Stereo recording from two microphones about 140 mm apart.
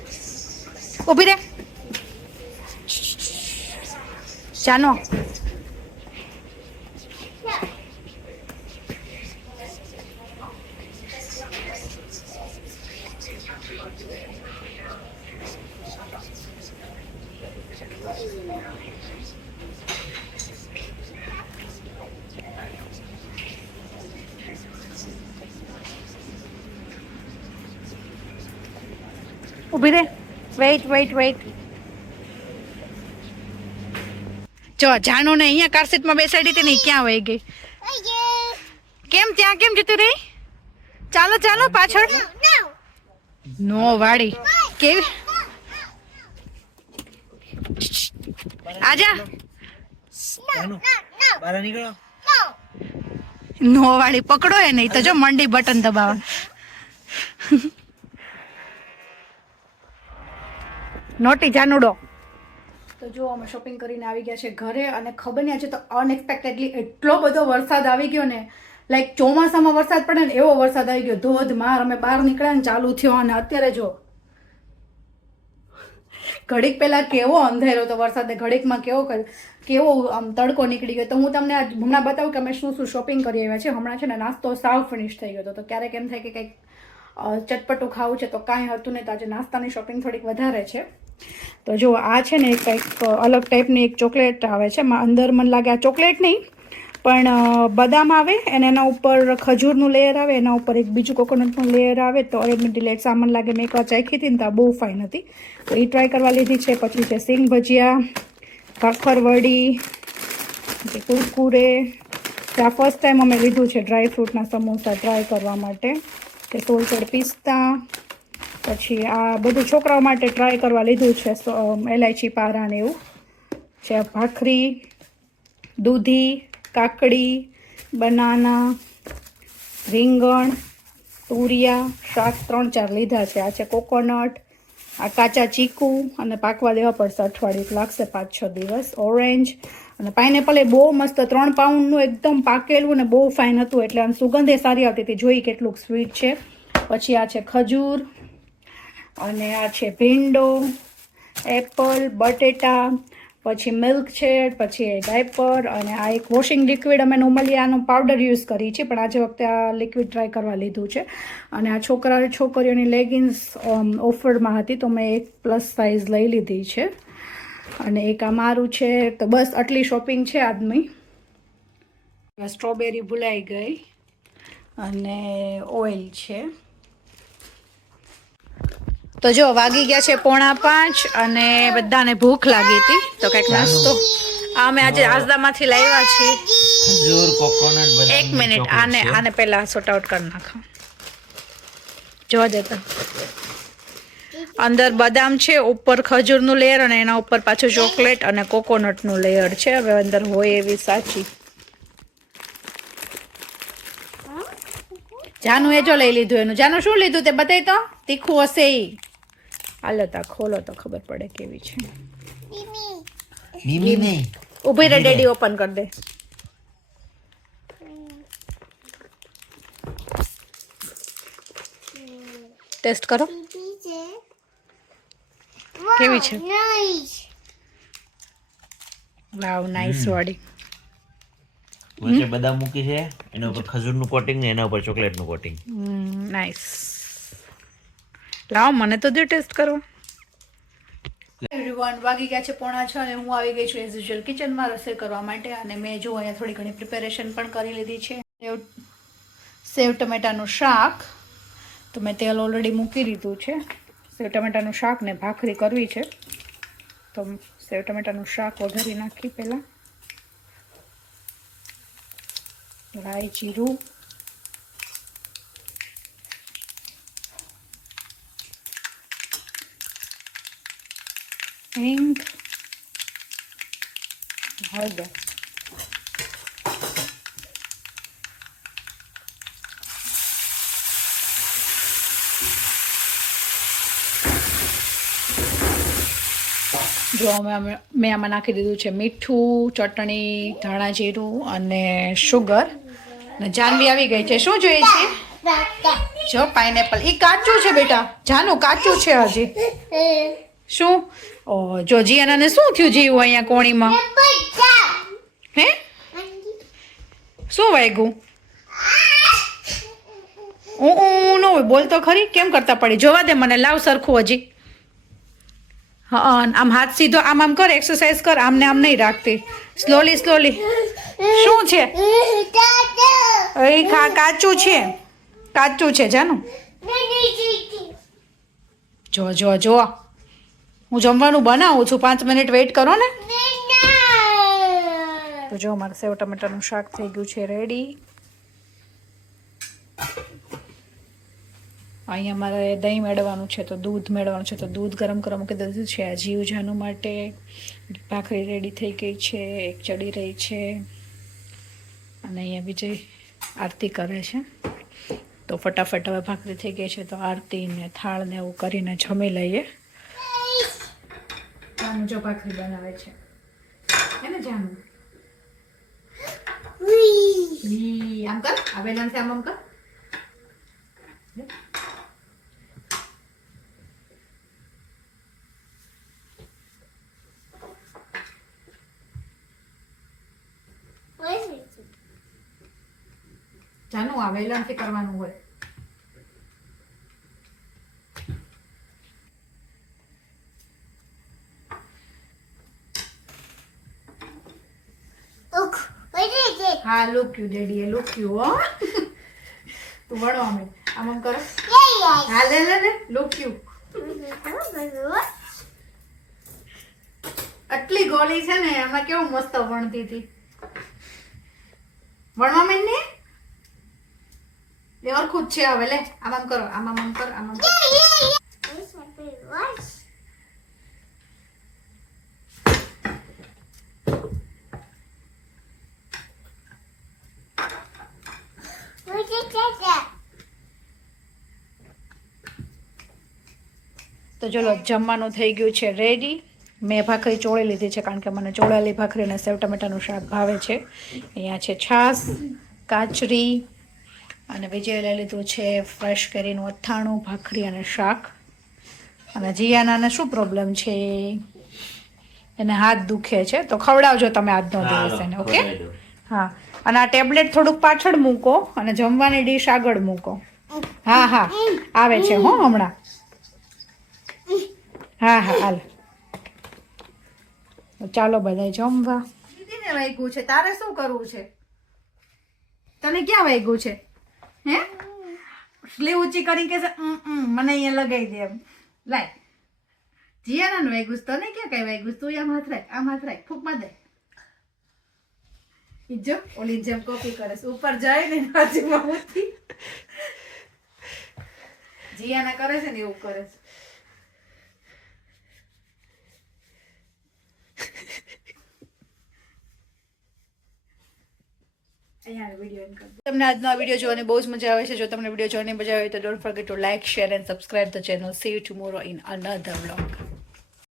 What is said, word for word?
ઊભી રે જાનો. ઊભી રે વેઇટ વેઇટ વેઇટ. જો જાનુ ને અહીંયા કાર સીટમાં બેસાડી હતી ને ક્યાં વહી ગઈ? કેમ ત્યાં કેમ જતી રહી? ચાલો ચાલો પાછળ. નો વાડી કેવી આજા બહાર નીકળો. નો વાડી પકડો એ નહીં તો જો મંડી બટન દબાવવા. નોટી જાનુડો. તો જો અમે શોપિંગ કરીને આવી ગયા છે ઘરે અને ખબર નહીં આજે તો અનએક્સપેક્ટેડલી એટલો બધો વરસાદ આવી ગયો ને લાઈક ચોમાસામાં વરસાદ પડે ને એવો વરસાદ આવી ગયો ધોધમાર. અમે બહાર નીકળ્યા ને ચાલુ થયો અને અત્યારે જો ઘડીક પહેલાં કેવો અંધેરો હતો વરસાદે ઘડીકમાં કેવો કેવો આમ તડકો નીકળી ગયો. તો હું તમને હમણાં બતાવું કે અમે શું શું શોપિંગ કરી આવ્યા છે. હમણાં છે ને નાસ્તો સાવ ફિનિશ થઈ ગયો હતો તો ક્યારેક એમ થાય કે કંઈક ચટપટું ખાવું છે તો કાંઈ હતું નહીં તો આજે નાસ્તાની શોપિંગ થોડીક વધારે છે. તો જો આ છે ને કંઈક અલગ ટાઈપની એક ચોકલેટ આવે છે. અંદર મને લાગે આ ચોકલેટ નહીં પણ બદામ આવે અને એના ઉપર ખજૂરનું લેયર આવે, એના ઉપર એક બીજું કોકોનટનું લેયર આવે. તો ઓરેન્જ ડિલેટ સામાન લાગે મેં એકવાર ચાખી હતી ને તો આ બહુ ફાઇન હતી તો એ ટ્રાય કરવા લીધી છે. પછી છે સિંગ ભજીયા, કાકરવડી, કુરકુરે. આ ફર્સ્ટ ટાઈમ અમે લીધું છે ડ્રાય ફ્રૂટના સમોસા ટ્રાય કરવા માટે. કે સોલ્ટેડ પિસ્તા. પછી આ બધું છોકરાઓ માટે ટ્રાય કરવા લીધું છે એલાયચી પારા ને એવું છે. ભાખરી, દૂધી, કાકડી, બનાના, રીંગણ, તુરિયા શાક ત્રણ ચાર લીધા છે. આ છે કોકોનટ, આ કાચા ચીકુ અને પાકવા દેવા પડશે અઠવાડિયું લાગશે પાંચ છ દિવસ. ઓરેન્જ અને પાઇનેપલ એ બહુ મસ્ત ત્રણ પાઉન્ડનું એકદમ પાકેલું ને બહુ ફાઇન હતું એટલે આમ સુગંધે સારી આવતી હતી. જોઈ કેટલુંક સ્વીટ છે. પછી આ છે ખજૂર અને આ છે ભીંડો, એપલ, બટેટા, પછી મિલ્ક છે, પછી ડાયપર અને આ એક વોશિંગ લિક્વિડ. અમે નોર્મલી આનો પાવડર યુઝ કરીએ છીએ પણ આજે વખતે આ લિક્વિડ ટ્રાય કરવા લીધું છે. અને આ છોકરા છોકરીઓની લેગિન્સ ઓફરમાં હતી તો મેં એક પ્લસ સાઇઝ લઈ લીધી છે. અને એક આ મારું છે. તો બસ આટલી શોપિંગ છે આજની. સ્ટ્રોબેરી ભૂલાઈ ગઈ અને ઓઇલ છે. તો જો વાગી ગયા છે પોણા પાંચ અને બધાને ભૂખ લાગી હતી તો કંઈક નાસ્તો આ અમે આજે આઝદામાંથી લાવ્યા છીએ. ખજૂર, કોકોનટ. એક મિનિટ આને આને પહેલા સોર્ટ આઉટ કરી નાખો. જોવા જતા અંદર બદામ છે, ઉપર ખજૂરનું લેયર અને એના ઉપર પાછું ચોકલેટ અને કોકોનટનું લેયર છે. હવે અંદર હોય એવી સાચી જાનું એ જો લઈ લીધું એનું. જાનું શું લીધું તે બતાવી તો. તીખું હશે એ. હાલો તા ખોલો તો ખબર પડે કેવી છે. ઉભી રે ડેડી ઓપન કરી દે. ટેસ્ટ કરો કેવી છે. વાવ નાઈસ વાડી. વચ્ચે બદામ મૂકી છે, એના ઉપર ખજૂરનું કોટિંગ ને એના ઉપર ચોકલેટનું કોટિંગ. નાઈસ. લાવો મને તો દે ટેસ્ટ કરો. એવરીવન વાગી ગયા છે પોણા છ અને હું આવી ગઈ છું એઝ યુઝ્યુઅલ કિચનમાં રસોઈ કરવા માટે. અને મેં જો અહીંયા થોડી ઘણી પ્રિપેરેશન પણ કરી લીધી છે. સેવ ટમેટાનું શાક તો મેં તેલ ઓલરેડી મૂકી દીધું છે. સેવ ટમેટાનું શાક ને ભાખરી કરવી છે તો સેવ ટમેટાનું શાક વઘારી નાખી પહેલાં. राई जीरू, હિંગ, હળદર. જો અમે મેં આમાં નાખી દીધું છે મીઠું, ચટણી, ધાણા જીરું અને શુગર. ને જાનવી આવી ગઈ છે. શું જોઈએ છે? જો પાઇનેપલ. એ કાચું છે બેટા, જાનું કાચું છે હજી. શું? ઓ જો જીયાનાને શું થયું જીવું અહીંયા કોણીમાં? હે શું વાગ્યું? હું હું ન હોય બોલતો ખરી, કેમ કરતા પડી? જોવા દે મને, લાવ સરખું હજી. હા આમ હાથ સીધો આમ આમ કર, એક્સરસાઇઝ કર. આમને આમ નહીં રાખતી, સ્લોલી સ્લોલી. શું છે? એ કાચું છે, કાચું છે જાનું. જો જો જો હું જમવાનું બનાવું છું, પાંચ મિનિટ વેઇટ કરો ને. તો જો મારે સેવ ટમેટાનું શાક થઈ ગયું છે રેડી. અહીંયા મારે દહીં મેળવવાનું છે, તો દૂધ મેળવવાનું છે, તો દૂધ ગરમ કરવા મૂકી દીધું છે આ જીવ જાનું માટે. ભાખરી રેડી થઈ ગઈ છે, એક ચડી રહી છે, અને અહીંયા બીજી આરતી કરે છે. તો ફટાફટ હવે ભાખરી થઈ ગઈ છે, તો આરતી ને થાળ ને એવું કરીને જમી લઈએ. જાનું જો ભાખરી બનાવે છે એને જાનું. આમ કર, આ બેલન થી આમ આમ કર. જાનું આ વેલણ થી કરવાનું હોય. હા લુક્યુ ડેડી એ લુક્યુ. હો તું વળો અમે આમ આમ કરો. હા લે લે લે લુક્યુ. આટલી ગોળી છે ને એમાં કેવું મસ્ત વણતી હતી. વણવા મેં ને લેવર ખુદ છે. હવે લે આમ આમ કરો, આમ આમ કર, આમ આમ કર. તો ચલો જમવાનું થઈ ગયું છે રેડી. મેં ભાખરી ચોળી લીધી છે કારણ કે મને ચોળેલી ભાખરી અને સેવ ટમેટાનું શાક ભાવે છે. અહીંયા છે છાશ, કાચરી, અને બીજે લઈ લીધું છે ફ્રેશ કેરીનું અથાણું, ભાખરી અને શાક. અને જીયાનાને શું પ્રોબ્લેમ છે? એને હાથ દુખે છે, તો ખવડાવજો તમે આજનો દિવસ એને. ઓકે હા. અને આ ટેબ્લેટ થોડુંક પાછળ મૂકો અને જમવાની ડીશ આગળ મૂકો. હા હા આવે છે હો હમણાં. હા હા હાલ ચાલો બધા જમવા. દીદીને વાગ્યું છે, તારે શું કરવું છે? તને ક્યાં વાગ્યું છે? હે સ્લીવ ઊંચી કરી કે મને અહીંયા લગાવી દે એમ. લાય જીયાના વાગ્યું, તને ક્યાં કઈ વાગ્યું? તું આમ હાથ રાખ, આમ હાથ રાખ, ફૂંકમાં દે. જો ઓલી જેમ કોપી કરે છે, ઉપર જાય ને બાજુમાં ઊંચી. જીયાના કરે છે ને એવું કરે છે. તમને આજનો આ વિડીયો જોવાની બહુ જ મજા આવે છે. જો તમને વિડીયો જોવાની મજા આવે તો don't forget two like, share and subscribe the channel. C you tomorrow in another vlog.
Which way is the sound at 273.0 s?
20° left (ahead or behind).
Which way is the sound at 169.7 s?
10° left (ahead or behind).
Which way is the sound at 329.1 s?
15° left (ahead or behind).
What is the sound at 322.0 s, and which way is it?
Speech, centre (ahead or behind).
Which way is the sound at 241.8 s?
10° right (ahead or behind).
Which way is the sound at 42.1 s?
50° left (ahead or behind).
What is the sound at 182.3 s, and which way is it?
Speech, 30° left (ahead or behind).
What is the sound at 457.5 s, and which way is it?
A child's voice, 15° right (ahead or behind).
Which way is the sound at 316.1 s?
15° left (ahead or behind).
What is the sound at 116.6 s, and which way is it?
Speech, 20° left (ahead or behind).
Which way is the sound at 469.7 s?
5° left (ahead or behind).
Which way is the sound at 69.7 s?
10° left (ahead or behind).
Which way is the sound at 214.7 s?
5° left (ahead or behind).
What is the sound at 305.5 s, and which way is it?
Speech, 15° left (ahead or behind).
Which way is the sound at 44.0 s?
5° right (ahead or behind).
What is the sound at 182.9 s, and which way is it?
A woman's voice, 20° left (ahead or behind).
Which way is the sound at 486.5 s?
Centre (ahead or behind).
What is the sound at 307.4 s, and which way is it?
A woman's voice, 10° left (ahead or behind).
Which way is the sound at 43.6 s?
10° left (ahead or behind).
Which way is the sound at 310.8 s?
15° left (ahead or behind).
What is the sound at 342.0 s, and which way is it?
Speech, 5° right (ahead or behind).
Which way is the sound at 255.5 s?
10° right (ahead or behind).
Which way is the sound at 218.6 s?
15° right (ahead or behind).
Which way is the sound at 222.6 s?
30° left (ahead or behind).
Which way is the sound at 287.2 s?
5° right (ahead or behind).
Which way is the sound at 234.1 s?
65° left (ahead or behind).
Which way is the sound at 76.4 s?
15° left (ahead or behind).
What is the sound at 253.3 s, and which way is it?
Speech, 15° right (ahead or behind).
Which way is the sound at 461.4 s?
Centre (ahead or behind).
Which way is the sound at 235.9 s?
5° left (ahead or behind).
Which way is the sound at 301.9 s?
15° left (ahead or behind).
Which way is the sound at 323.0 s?
30° left (ahead or behind).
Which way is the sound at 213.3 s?
25° left (ahead or behind).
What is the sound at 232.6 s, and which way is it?
Speech, 45° left (ahead or behind).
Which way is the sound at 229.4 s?
10° right (ahead or behind).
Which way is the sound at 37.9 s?
35° left (ahead or behind).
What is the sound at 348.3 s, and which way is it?
Speech, 5° right (ahead or behind).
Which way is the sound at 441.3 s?
Centre (ahead or behind).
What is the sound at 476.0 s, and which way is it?
Speech, 10° right (ahead or behind).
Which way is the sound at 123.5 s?
25° left (ahead or behind).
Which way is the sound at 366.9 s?
25° left (ahead or behind).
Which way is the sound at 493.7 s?
Centre (ahead or behind).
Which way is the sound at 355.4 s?
10° left (ahead or behind).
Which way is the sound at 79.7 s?
15° left (ahead or behind).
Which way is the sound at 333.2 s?
10° left (ahead or behind).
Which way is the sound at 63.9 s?
10° left (ahead or behind).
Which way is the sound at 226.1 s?
15° left (ahead or behind).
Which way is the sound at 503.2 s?
Centre (ahead or behind).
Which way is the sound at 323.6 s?
15° left (ahead or behind).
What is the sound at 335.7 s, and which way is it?
Speech, 5° right (ahead or behind).